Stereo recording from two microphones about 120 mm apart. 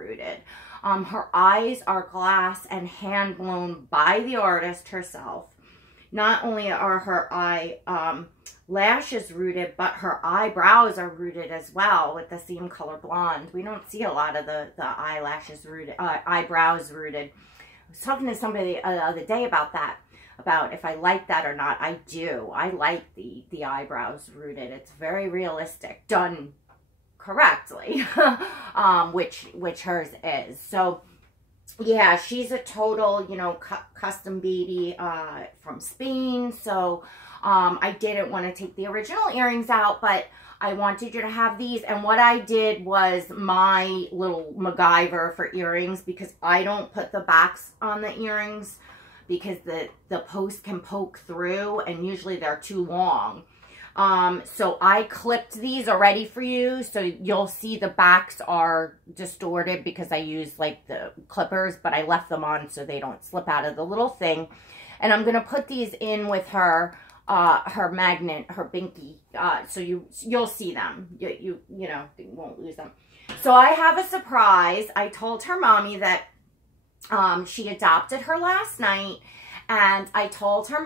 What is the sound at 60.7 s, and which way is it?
Speech, 25° left (ahead or behind).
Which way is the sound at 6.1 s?
20° left (ahead or behind).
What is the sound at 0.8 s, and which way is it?
A woman's voice, 20° left (ahead or behind).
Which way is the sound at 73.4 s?
15° left (ahead or behind).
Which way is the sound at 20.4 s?
20° left (ahead or behind).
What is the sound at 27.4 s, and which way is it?
A woman's voice, 20° left (ahead or behind).